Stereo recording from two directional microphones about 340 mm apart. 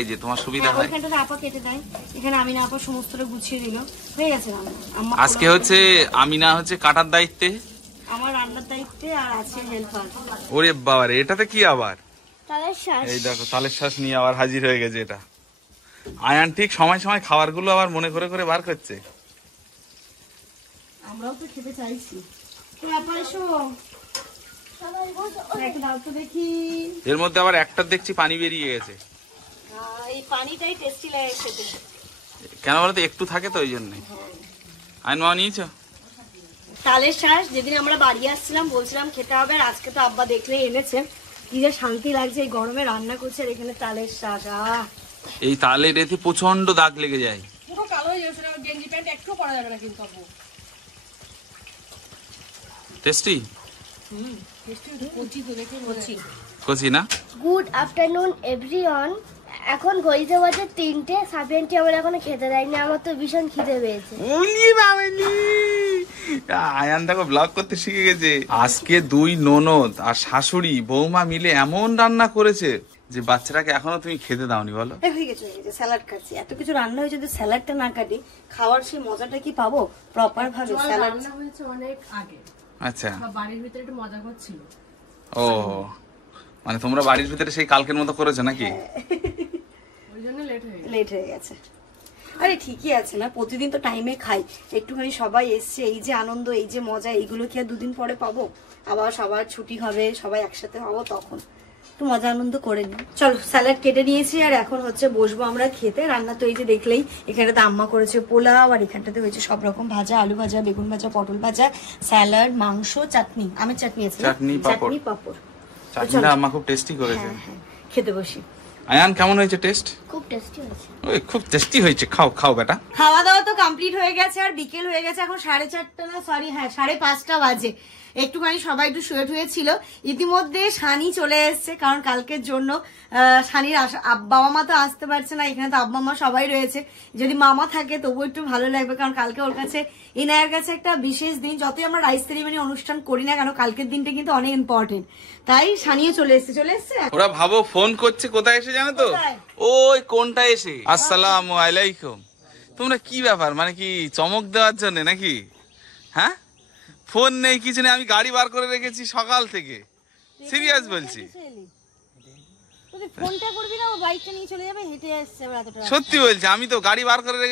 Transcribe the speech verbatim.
এই যে তোমার সুবিধা হয় ওখানটাতে আপা কেটে দেয় এখানে আমিনা আপা সমস্তটা গুছিয়ে দিল হয়ে গেছে রান্না আজকে হচ্ছে আমিনা হচ্ছে কাটার দায়িত্বে আমার রান্নার দায়িত্বে আর আছে হেল্পার ওরে বাবা রে এটাতে কি আবার তালের শ্বাস এই দেখো তালের শ্বাস নিয়ে আবার হাজির হয়ে গেছে এটা আয়ান ঠিক সময় সময় খাবারগুলো আবার মনে করে করে বার করছে আমরাও তো খেতে চাইছি তো আপা এসো সবাই বসো একটু দাও তো দেখি এর মধ্যে আবার একটা দেখছি পানি বেরিয়ে গেছে এই পানিটাই টেস্টি লাগে খেতে কেন বলতো একটু থাকে তো ওই জন্য আইন মা নিয়েছো তালের শ্বাস যেদিন আমরা বাড়ি আসছিলাম বলছিলাম খেতে হবে আর আজকে তো আব্বা দেখলে এনেছে কি যে শান্তি লাগছে এই গরমে রান্না করছে আর এখানে তালের শ্বাস আহ এই তালের এতে প্রচন্ড দাগ লেগে যায় পুরো কালো হয়ে যাচ্ছে না গেঞ্জি প্যান্ট একটু পরা যাবে না কিন্তু আপু টেস্টি হুম টেস্টি কোচি তো দেখে কোচি কোচি না গুড আফটারনুন এভরিওয়ান এখন ঘড়িতে বাজে তিনটে সাবিয়ানটি আমার এখনো খেতে দেয়নি আমার তো ভীষণ খিদে পেয়েছে উনি বাবানি আয়ান দেখো ব্লগ করতে শিখে গেছে আজকে দুই ননদ আর শাশুড়ি বৌমা মিলে এমন রান্না করেছে যে বাচ্চাটাকে এখনো তুমি খেতে দাওনি বলো হয়ে গেছে হয়ে গেছে স্যালাড খাচ্ছি এত কিছু রান্না হয়েছে যদি স্যালাডটা না কাটি খাওয়ার সেই মজাটা কি পাবো প্রপার ভাবে স্যালাড রান্না হয়েছে অনেক আগে আচ্ছা বাড়ির ভিতরে একটু মজা করছিল ও মানে তোমরা বাড়ির ভিতরে সেই কালকের মতো করেছো নাকি ওইজন্য লেট হয়ে লেট হয়ে গেছে আরে ঠিকই আছে না প্রতিদিন তো টাইমে খাই একটুখানি সবাই এসছে এই যে আনন্দ এই যে মজা এইগুলো কি আর দুদিন পরে পাবো আবার সবার ছুটি হবে সবাই একসাথে হবো তখন একটু মজা আনন্দ করে নিই চলো স্যালাড কেটে নিয়েছি আর এখন হচ্ছে বসবো আমরা খেতে রান্না তো এই যে দেখলেই এখানটাতে আম্মা করেছে পোলাও আর এখানটাতে হয়েছে সব রকম ভাজা আলু ভাজা বেগুন ভাজা পটল ভাজা স্যালাড মাংস চাটনি আমের চাটনি আছে চাটনি চাটনি পাপড় চাটনিটা আম্মা খুব টেস্টি করেছে খেতে বসি আয়ান কেমন হয়েছে টেস্ট খুব টেস্টি হয়েছে ওই খুব টেস্টি হয়েছে খাও খাও বেটা খাওয়া দাওয়া তো কমপ্লিট হয়ে গেছে আর বিকেল হয়ে গেছে এখন সাড়ে চারটা না সরি হ্যাঁ সাড়ে পাঁচটা বাজে একটুখানি সবাই একটু শুয়ে টুয়ে ছিল ইতিমধ্যে সানি চলে এসছে কারণ কালকের জন্য সানির বাবা মা তো আসতে পারছে না এখানে তো আব্বা মা সবাই রয়েছে যদি মামা থাকে তবু একটু ভালো লাগবে কারণ কালকে ওর কাছে ইনায়ের কাছে একটা বিশেষ দিন যতই আমরা রাইস সেরিমনি অনুষ্ঠান করি না কেন কালকের দিনটা কিন্তু অনেক ইম্পর্টেন্ট তাই সানিও চলে এসছে চলে এসছে ওরা ভাবো ফোন করছে কোথায় এসে জানো তো ওই কোনটা এসে আসসালামু আলাইকুম তোমরা কি ব্যাপার মানে কি চমক দেওয়ার জন্য নাকি হ্যাঁ ফোন নেই কিছু নেই আমি গাড়ি বার করে রেখেছি সকাল থেকে সিরিয়াস বলছি ফোনটা করবি না বাইকটা নিয়ে চলে যাবে হেঁটে আসছে সত্যি বলছি আমি তো গাড়ি বার করে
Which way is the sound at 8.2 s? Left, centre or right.
Left.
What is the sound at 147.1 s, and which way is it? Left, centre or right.
A man's voice, centre.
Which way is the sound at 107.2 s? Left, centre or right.
Left.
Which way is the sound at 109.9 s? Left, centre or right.
Centre.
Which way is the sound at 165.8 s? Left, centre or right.
Centre.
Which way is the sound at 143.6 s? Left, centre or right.
Centre.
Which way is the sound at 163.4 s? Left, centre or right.
Centre.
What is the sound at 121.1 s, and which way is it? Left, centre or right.
A woman's voice, centre.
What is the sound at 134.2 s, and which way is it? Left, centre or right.
A woman's voice, centre.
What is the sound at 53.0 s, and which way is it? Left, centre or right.
Speech, centre.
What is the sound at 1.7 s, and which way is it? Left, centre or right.
Speech, left.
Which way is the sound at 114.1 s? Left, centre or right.
Centre.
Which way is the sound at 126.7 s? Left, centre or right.
Centre.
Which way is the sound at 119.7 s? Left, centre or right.
Centre.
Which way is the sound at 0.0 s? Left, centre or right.
Centre.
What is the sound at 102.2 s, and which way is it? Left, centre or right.
A woman's voice, centre.